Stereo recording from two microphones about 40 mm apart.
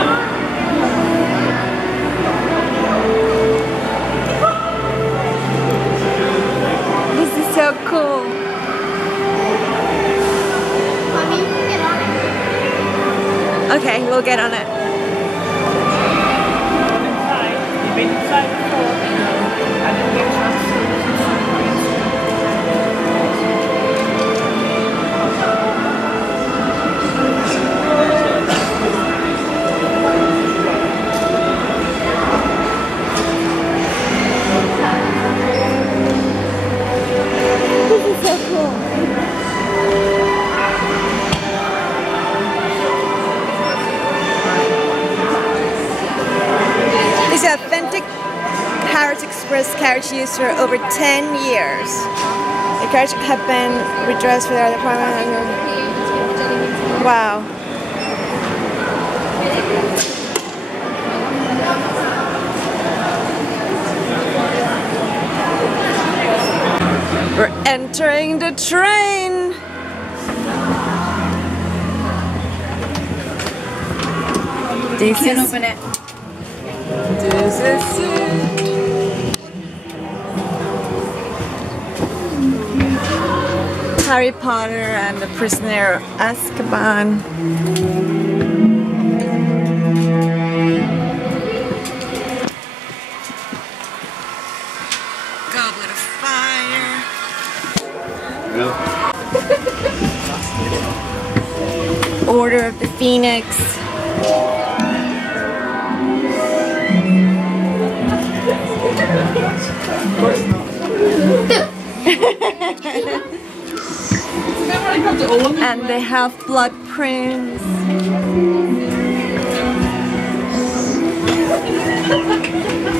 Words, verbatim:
This is so cool. Okay, we'll get on it. You've been inside before, I didn't get a chance to. This is so cool. This authentic Harrods Express carriage used for over ten years. The carriage have been redressed for their department. Wow. We're entering the train. This you can is, open it. This is it. Harry Potter and the Prisoner of Azkaban. Goblet of Fire. Order of the Phoenix. And the Half-Blood Prince.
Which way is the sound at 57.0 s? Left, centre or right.
Centre.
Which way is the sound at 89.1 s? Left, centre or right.
Centre.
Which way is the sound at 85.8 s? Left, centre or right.
Centre.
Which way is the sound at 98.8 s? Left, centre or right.
Centre.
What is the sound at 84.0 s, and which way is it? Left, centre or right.
Speech, centre.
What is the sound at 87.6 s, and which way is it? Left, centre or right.
Music, left.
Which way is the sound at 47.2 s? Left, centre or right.
Centre.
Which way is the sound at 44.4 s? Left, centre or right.
Centre.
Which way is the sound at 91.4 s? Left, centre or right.
Centre.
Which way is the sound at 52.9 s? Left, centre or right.
Centre.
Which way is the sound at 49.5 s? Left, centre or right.
Centre.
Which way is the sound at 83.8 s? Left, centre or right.
Right.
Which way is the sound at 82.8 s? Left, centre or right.
Centre.